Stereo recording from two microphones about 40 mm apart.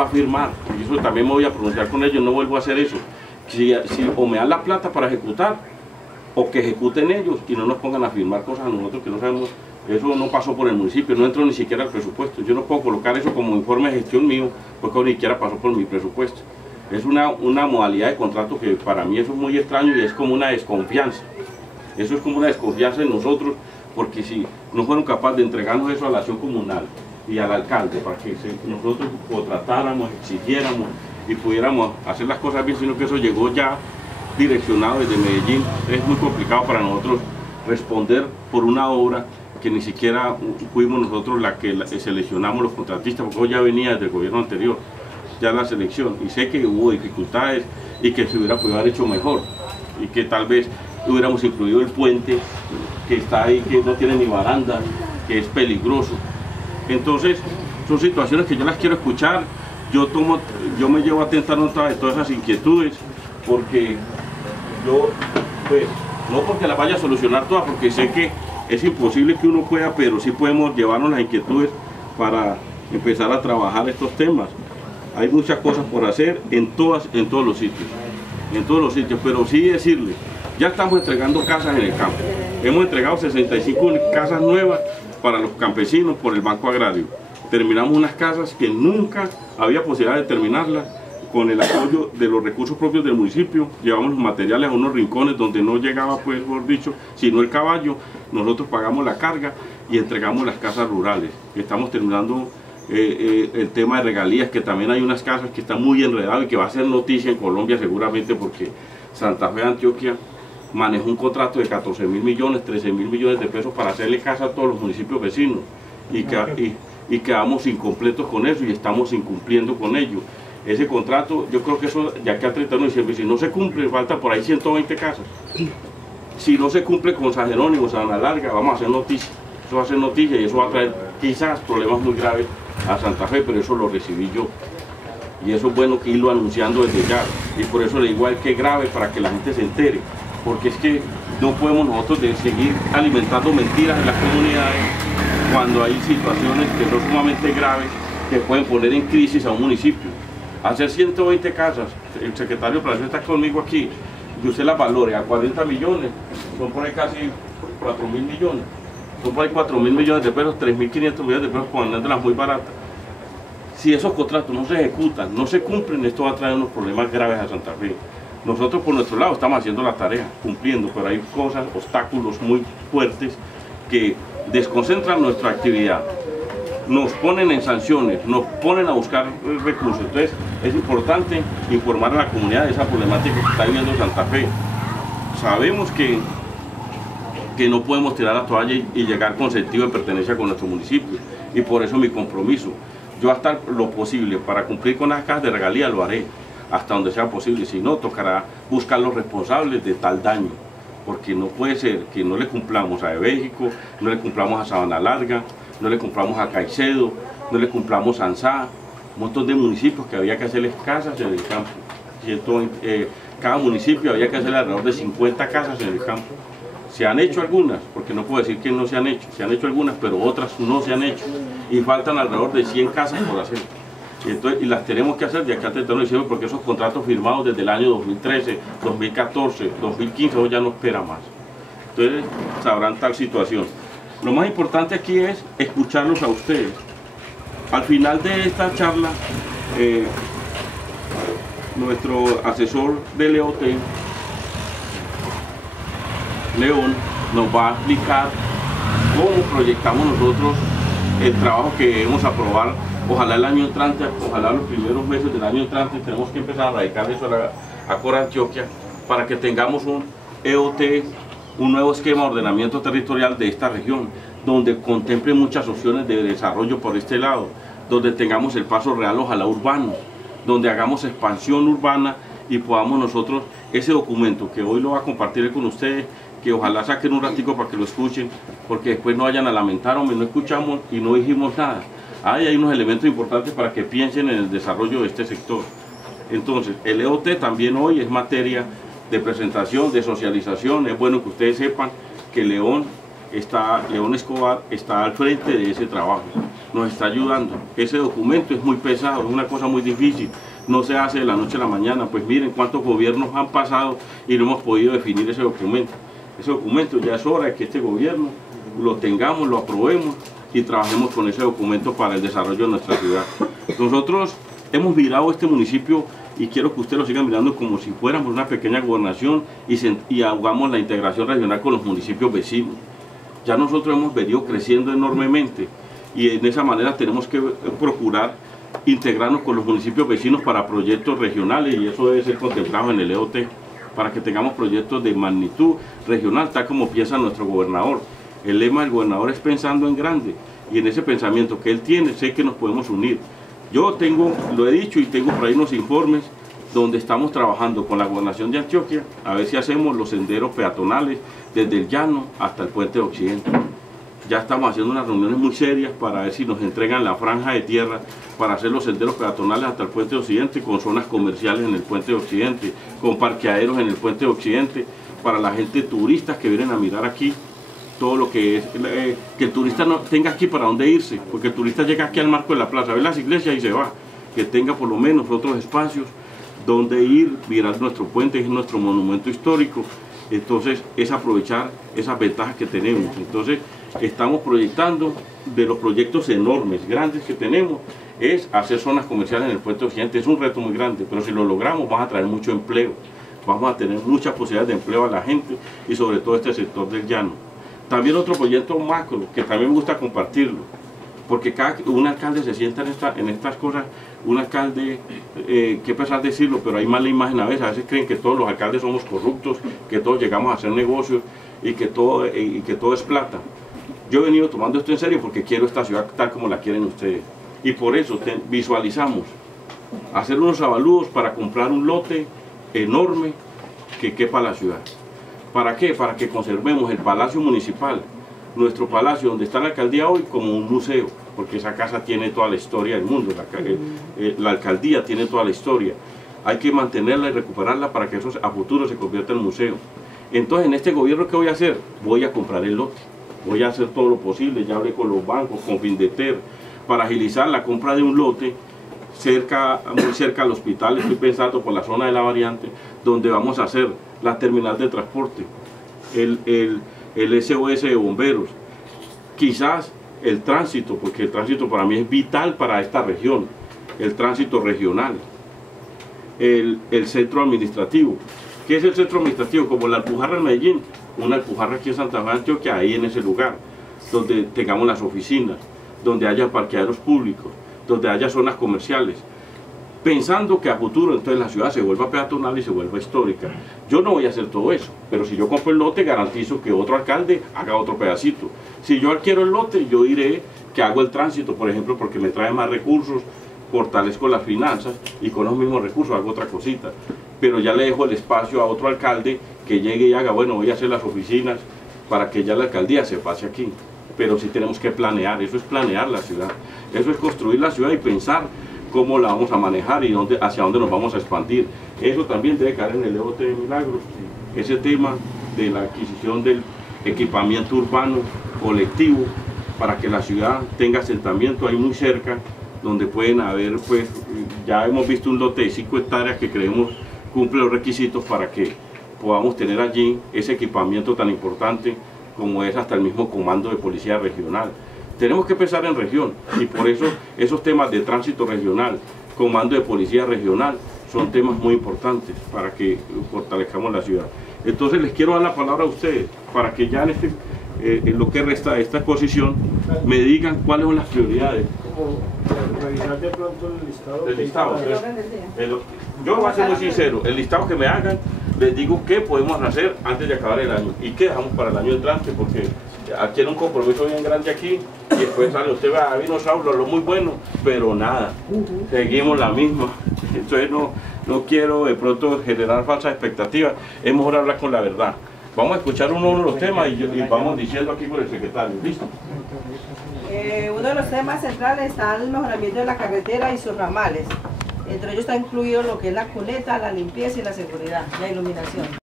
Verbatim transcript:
a firmar, y eso también me voy a pronunciar con ellos, no vuelvo a hacer eso. Si, si o me dan la plata para ejecutar, o que ejecuten ellos y no nos pongan a firmar cosas a nosotros que no sabemos. Eso no pasó por el municipio, no entró ni siquiera al presupuesto. Yo no puedo colocar eso como informe de gestión mío, porque ni siquiera pasó por mi presupuesto. Es una, una modalidad de contrato que para mí eso es muy extraño y es como una desconfianza. Eso es como una desconfianza en nosotros, porque si no fueron capaces de entregarnos eso a la acción comunal y al alcalde, para que se, nosotros contratáramos, exigiéramos y pudiéramos hacer las cosas bien, sino que eso llegó ya direccionado desde Medellín, es muy complicado para nosotros responder por una obra que ni siquiera fuimos nosotros la que seleccionamos los contratistas, porque eso ya venía desde el gobierno anterior, ya la selección, y sé que hubo dificultades y que se hubiera podido haber hecho mejor, y que tal vez hubiéramos incluido el puente que está ahí, que no tiene ni baranda, que es peligroso. Entonces, son situaciones que yo las quiero escuchar, yo, tomo, yo me llevo atenta nota de todas esas inquietudes, porque yo, pues, no porque las vaya a solucionar todas, porque sé que es imposible que uno pueda, pero sí podemos llevarnos las inquietudes para empezar a trabajar estos temas. Hay muchas cosas por hacer en, todas, en todos los sitios, en todos los sitios, pero sí decirle, ya estamos entregando casas en el campo. Hemos entregado sesenta y cinco casas nuevas para los campesinos por el Banco Agrario. Terminamos unas casas que nunca había posibilidad de terminarlas, con el apoyo de los recursos propios del municipio. Llevamos los materiales a unos rincones donde no llegaba, pues, por dicho, sino el caballo. Nosotros pagamos la carga y entregamos las casas rurales. Estamos terminando eh, eh, el tema de regalías, que también hay unas casas que están muy enredadas y que va a ser noticia en Colombia seguramente, porque Santa Fe de Antioquia manejó un contrato de catorce mil millones, trece mil millones de pesos para hacerle casa a todos los municipios vecinos, y, que, y, y quedamos incompletos con eso y estamos incumpliendo con ello. Ese contrato, yo creo que eso ya que a treinta y uno de diciembre, si no se cumple, falta por ahí ciento veinte casas. Si no se cumple con San Jerónimo, Sabana Larga, vamos a hacer noticia. Eso va a ser noticia y eso va a traer quizás problemas muy graves a Santa Fe, pero eso lo recibí yo. Y eso es bueno que irlo anunciando desde ya. Y por eso le digo al que grave, para que la gente se entere. Porque es que no podemos nosotros de seguir alimentando mentiras en las comunidades cuando hay situaciones que son sumamente graves que pueden poner en crisis a un municipio. Hacer ciento veinte casas, el secretario de Planeación está conmigo aquí, y usted las valore a cuarenta millones, son por ahí casi cuatro mil millones, son por ahí cuatro mil millones de pesos, tres mil quinientos millones de pesos, cuando andan las muy baratas. Si esos contratos no se ejecutan, no se cumplen, esto va a traer unos problemas graves a Santa Fe. Nosotros por nuestro lado estamos haciendo la tarea, cumpliendo, pero hay cosas, obstáculos muy fuertes que desconcentran nuestra actividad, nos ponen en sanciones, nos ponen a buscar recursos. Entonces es importante informar a la comunidad de esa problemática que está viviendo Santa Fe. Sabemos que, que no podemos tirar la toalla y, y llegar con sentido de pertenencia con nuestro municipio, y por eso mi compromiso. Yo hasta lo posible para cumplir con las cajas de regalía lo haré, hasta donde sea posible. Si no, tocará buscar los responsables de tal daño, porque no puede ser que no le cumplamos a De México, no le cumplamos a Sabana Larga, no le cumplamos a Caicedo, no le cumplamos a Ansá, un montón de municipios que había que hacerles casas en el campo. Ciento, eh, cada municipio había que hacerle alrededor de cincuenta casas en el campo. Se han hecho algunas, porque no puedo decir que no se han hecho, se han hecho algunas, pero otras no se han hecho, y faltan alrededor de cien casas por hacer. Y, entonces, y las tenemos que hacer de acá a treinta y uno de diciembre, porque esos contratos firmados desde el año dos mil trece, dos mil catorce, dos mil quince, ya no espera más. Entonces sabrán tal situación. Lo más importante aquí es escucharlos a ustedes. Al final de esta charla, eh, nuestro asesor de L O T, León, nos va a explicar cómo proyectamos nosotros el trabajo que debemos aprobar. Ojalá el año entrante, ojalá los primeros meses del año entrante, tenemos que empezar a radicar eso a, la, a Cora Antioquia, para que tengamos un E O T, un nuevo esquema de ordenamiento territorial de esta región, donde contemple muchas opciones de desarrollo por este lado, donde tengamos el paso real, ojalá urbano, donde hagamos expansión urbana y podamos nosotros, ese documento que hoy lo va a compartir con ustedes, que ojalá saquen un ratico para que lo escuchen, porque después no vayan a lamentar, hombre, no escuchamos y no dijimos nada. Ahí hay unos elementos importantes para que piensen en el desarrollo de este sector. Entonces, el E O T también hoy es materia de presentación, de socialización. Es bueno que ustedes sepan que León, está, León Escobar está al frente de ese trabajo, nos está ayudando. Ese documento es muy pesado, es una cosa muy difícil, no se hace de la noche a la mañana. Pues miren cuántos gobiernos han pasado y no hemos podido definir ese documento. Ese documento ya es hora de que este gobierno lo tengamos, lo aprobemos y trabajemos con ese documento para el desarrollo de nuestra ciudad. Nosotros hemos mirado este municipio y quiero que ustedes lo sigan mirando como si fuéramos una pequeña gobernación y, se, y hagamos la integración regional con los municipios vecinos. Ya nosotros hemos venido creciendo enormemente y de esa manera tenemos que procurar integrarnos con los municipios vecinos para proyectos regionales, y eso debe ser contemplado en el E O T para que tengamos proyectos de magnitud regional, tal como piensa nuestro gobernador. El lema del gobernador es pensando en grande, y en ese pensamiento que él tiene sé que nos podemos unir. Yo tengo, lo he dicho y tengo por ahí unos informes donde estamos trabajando con la gobernación de Antioquia a ver si hacemos los senderos peatonales desde el llano hasta el puente de Occidente. Ya estamos haciendo unas reuniones muy serias para ver si nos entregan la franja de tierra para hacer los senderos peatonales hasta el puente de Occidente, con zonas comerciales en el puente de Occidente, con parqueaderos en el puente de Occidente, para la gente turistas que vienen a mirar aquí todo lo que es, eh, que el turista no tenga aquí para dónde irse, porque el turista llega aquí al marco de la plaza, ve las iglesias y se va, que tenga por lo menos otros espacios donde ir, mirar nuestro puente, es nuestro monumento histórico. Entonces es aprovechar esas ventajas que tenemos. Entonces estamos proyectando, de los proyectos enormes, grandes que tenemos, es hacer zonas comerciales en el puente Occidente. Es un reto muy grande, pero si lo logramos vamos a traer mucho empleo, vamos a tener muchas posibilidades de empleo a la gente y sobre todo este sector del llano. También otro proyecto macro que también me gusta compartirlo, porque cada un alcalde se sienta en, esta, en estas cosas, un alcalde, eh, qué pesar decirlo, pero hay mala imagen a veces, a veces creen que todos los alcaldes somos corruptos, que todos llegamos a hacer negocios y que todo, eh, y que todo es plata. Yo he venido tomando esto en serio porque quiero esta ciudad tal como la quieren ustedes, y por eso te, visualizamos hacer unos avalúos para comprar un lote enorme que quepa la ciudad. ¿Para qué? Para que conservemos el Palacio Municipal, nuestro palacio donde está la alcaldía hoy, como un museo, porque esa casa tiene toda la historia del mundo, la, eh, la alcaldía tiene toda la historia. Hay que mantenerla y recuperarla para que eso a futuro se convierta en museo. Entonces, en este gobierno, ¿qué voy a hacer? Voy a comprar el lote, voy a hacer todo lo posible, ya hablé con los bancos, con Findeter, para agilizar la compra de un lote cerca, muy cerca al hospital. Estoy pensando por la zona de la variante, donde vamos a hacer la terminal de transporte, el, el, el S O S de bomberos, quizás el tránsito, porque el tránsito para mí es vital para esta región, el tránsito regional, el, el centro administrativo. ¿Qué es el centro administrativo? Como la Alpujarra en Medellín, una Alpujarra aquí en Santa Fe de Antioquia, ahí en ese lugar, donde tengamos las oficinas, donde haya parqueaderos públicos, donde haya zonas comerciales, pensando que a futuro entonces la ciudad se vuelva peatonal y se vuelva histórica. Yo no voy a hacer todo eso, pero si yo compro el lote garantizo que otro alcalde haga otro pedacito. Si yo adquiero el lote, yo diré que hago el tránsito, por ejemplo, porque me trae más recursos, fortalezco las finanzas y con los mismos recursos hago otra cosita. Pero ya le dejo el espacio a otro alcalde que llegue y haga, bueno, voy a hacer las oficinas para que ya la alcaldía se pase aquí. Pero sí tenemos que planear, eso es planear la ciudad, eso es construir la ciudad y pensar cómo la vamos a manejar y dónde, hacia dónde nos vamos a expandir. Eso también debe caer en el E O T de Milagros, ese tema de la adquisición del equipamiento urbano colectivo para que la ciudad tenga asentamiento ahí muy cerca, donde pueden haber, pues, ya hemos visto un lote de cinco hectáreas que creemos cumple los requisitos para que podamos tener allí ese equipamiento tan importante como es hasta el mismo comando de policía regional. Tenemos que pensar en región y por eso esos temas de tránsito regional, comando de policía regional, son temas muy importantes para que fortalezcamos la ciudad. Entonces les quiero dar la palabra a ustedes para que ya en, este, eh, en lo que resta de esta exposición me digan cuáles son las prioridades. Como revisar de pronto el listado. El listado. El, el, yo voy a ser muy sincero, el listado que me hagan, les digo qué podemos hacer antes de acabar el año y qué dejamos para el año entrante, porque adquiere un compromiso bien grande aquí y después sale usted, va, vino Saulo, lo muy bueno, pero nada, uh-huh. Seguimos la misma. Entonces no, no quiero de pronto generar falsas expectativas, es mejor hablar con la verdad. Vamos a escuchar uno de los temas y, y vamos diciendo aquí con el secretario, ¿listo? Eh, uno de los temas centrales está el mejoramiento de la carretera y sus ramales. Entre ellos está incluido lo que es la cuneta, la limpieza y la seguridad, la iluminación.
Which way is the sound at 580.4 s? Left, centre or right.
Left.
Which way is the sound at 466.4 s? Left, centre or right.
Centre.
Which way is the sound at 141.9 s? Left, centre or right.
Centre.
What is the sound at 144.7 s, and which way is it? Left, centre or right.
Music, right.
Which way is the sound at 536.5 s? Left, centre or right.
Centre.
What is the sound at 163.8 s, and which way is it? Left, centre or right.
A man's voice, centre.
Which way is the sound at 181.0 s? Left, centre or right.
Centre.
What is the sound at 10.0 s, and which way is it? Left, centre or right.
A man's voice, left.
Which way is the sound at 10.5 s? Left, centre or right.
Centre.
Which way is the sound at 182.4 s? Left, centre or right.
Centre.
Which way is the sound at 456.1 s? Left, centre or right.
Centre.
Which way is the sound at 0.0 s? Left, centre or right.
Centre.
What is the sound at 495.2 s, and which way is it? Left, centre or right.
Speech, centre.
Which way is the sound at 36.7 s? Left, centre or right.
Centre.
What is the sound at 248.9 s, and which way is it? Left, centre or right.
Vehicle, right.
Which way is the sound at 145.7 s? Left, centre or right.
Centre.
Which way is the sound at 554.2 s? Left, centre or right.
Left.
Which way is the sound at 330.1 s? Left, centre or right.
Centre.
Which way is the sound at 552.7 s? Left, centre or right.
Left.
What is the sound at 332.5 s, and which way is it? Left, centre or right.
A man's voice, centre.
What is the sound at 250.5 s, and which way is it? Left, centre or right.
Vehicle, right.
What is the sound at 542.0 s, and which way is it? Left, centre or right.
A man's voice, centre.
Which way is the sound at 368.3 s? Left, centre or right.
Centre.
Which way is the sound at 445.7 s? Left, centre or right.
Centre.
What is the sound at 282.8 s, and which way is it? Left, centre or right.
A man's voice, centre.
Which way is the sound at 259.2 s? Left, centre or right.
Centre.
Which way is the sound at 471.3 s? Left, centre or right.
Centre.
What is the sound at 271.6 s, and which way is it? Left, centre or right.
A man's voice, centre.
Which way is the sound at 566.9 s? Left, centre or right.
Left.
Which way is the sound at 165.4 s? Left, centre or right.
Centre.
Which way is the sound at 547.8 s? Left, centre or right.
Left.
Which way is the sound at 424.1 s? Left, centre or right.
Centre.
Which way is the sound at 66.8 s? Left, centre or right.
Centre.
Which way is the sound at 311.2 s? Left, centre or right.
Centre.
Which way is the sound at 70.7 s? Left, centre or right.
Centre.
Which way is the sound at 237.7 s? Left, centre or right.
Centre.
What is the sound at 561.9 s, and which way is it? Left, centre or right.
Speech, centre.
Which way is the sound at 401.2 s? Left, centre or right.
Centre.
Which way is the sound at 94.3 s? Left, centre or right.
Centre.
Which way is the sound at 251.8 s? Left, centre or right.
Centre.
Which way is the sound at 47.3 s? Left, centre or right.
Centre.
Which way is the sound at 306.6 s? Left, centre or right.
Centre.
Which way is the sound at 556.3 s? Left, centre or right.
Centre.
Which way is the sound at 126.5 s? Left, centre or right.
Centre.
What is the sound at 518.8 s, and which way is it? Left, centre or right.
Speech, centre.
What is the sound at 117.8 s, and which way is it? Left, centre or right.
A man's voice, centre.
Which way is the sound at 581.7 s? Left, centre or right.
Left.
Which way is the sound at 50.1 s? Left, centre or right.
Centre.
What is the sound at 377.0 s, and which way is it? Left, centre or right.
Speech, centre.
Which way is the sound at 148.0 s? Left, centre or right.
Centre.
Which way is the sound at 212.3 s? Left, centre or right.
Centre.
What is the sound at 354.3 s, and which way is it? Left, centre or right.
Speech, centre.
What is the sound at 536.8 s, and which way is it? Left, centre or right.
Speech, centre.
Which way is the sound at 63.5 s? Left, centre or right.
Centre.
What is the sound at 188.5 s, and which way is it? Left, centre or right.
A man's voice, centre.